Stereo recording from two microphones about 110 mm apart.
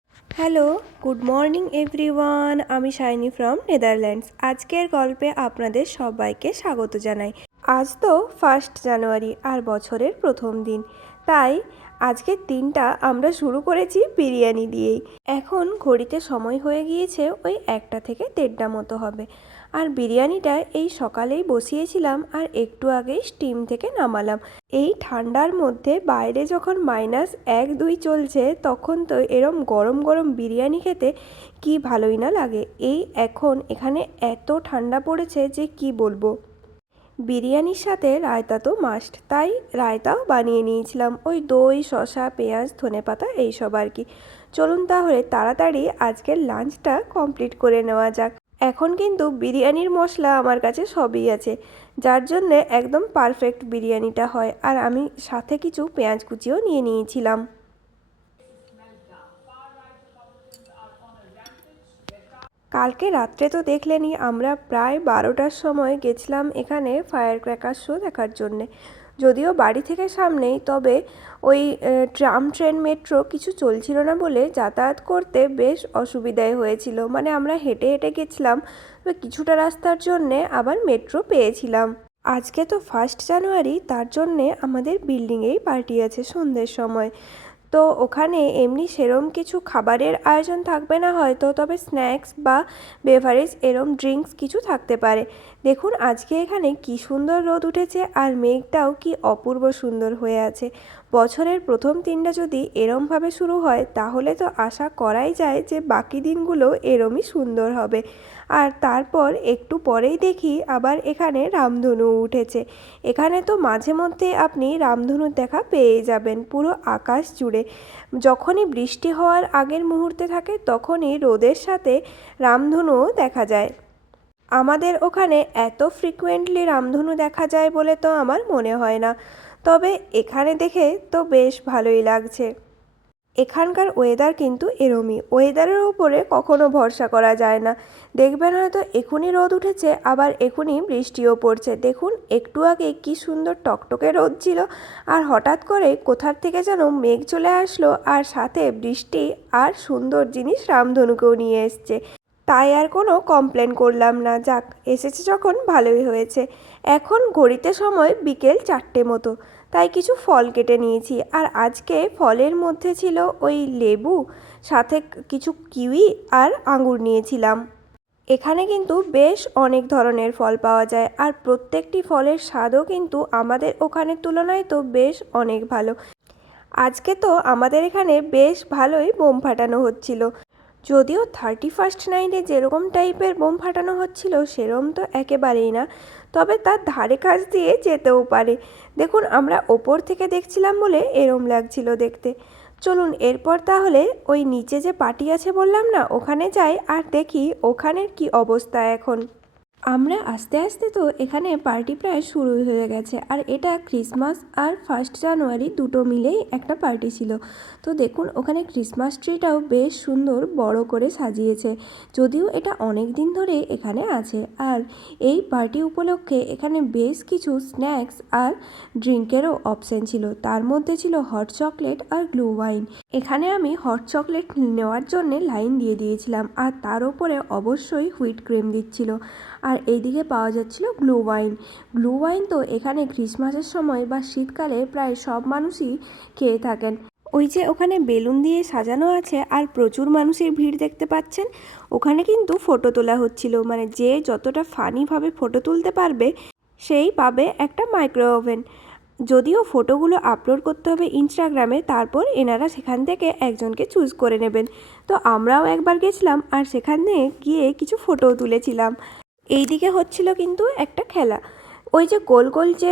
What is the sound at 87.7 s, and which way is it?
A woman's voice, 50° right (ahead or behind).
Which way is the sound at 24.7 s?
75° right (ahead or behind).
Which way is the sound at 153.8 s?
60° right (ahead or behind).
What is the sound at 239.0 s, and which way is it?
A woman's voice, 90° right.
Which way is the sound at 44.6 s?
45° right (ahead or behind).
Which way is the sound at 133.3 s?
85° right.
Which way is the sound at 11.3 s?
65° right (ahead or behind).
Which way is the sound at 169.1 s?
60° right (ahead or behind).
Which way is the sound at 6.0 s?
65° right (ahead or behind).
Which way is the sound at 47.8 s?
55° right (ahead or behind).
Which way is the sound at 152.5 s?
70° right (ahead or behind).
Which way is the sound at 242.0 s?
80° right.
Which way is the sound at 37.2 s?
70° right (ahead or behind).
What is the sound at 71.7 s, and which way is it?
A woman's voice, 45° right (ahead or behind).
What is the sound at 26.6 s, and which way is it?
A woman's voice, 50° right (ahead or behind).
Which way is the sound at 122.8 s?
45° right (ahead or behind).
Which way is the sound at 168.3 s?
80° right.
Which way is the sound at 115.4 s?
65° right (ahead or behind).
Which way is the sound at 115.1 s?
55° right (ahead or behind).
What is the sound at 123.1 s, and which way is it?
A woman's voice, 65° right (ahead or behind).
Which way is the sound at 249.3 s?
65° right (ahead or behind).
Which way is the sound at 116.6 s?
50° right (ahead or behind).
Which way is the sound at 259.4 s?
90° right.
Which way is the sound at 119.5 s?
60° right (ahead or behind).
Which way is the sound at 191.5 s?
60° right (ahead or behind).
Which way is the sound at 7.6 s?
70° right (ahead or behind).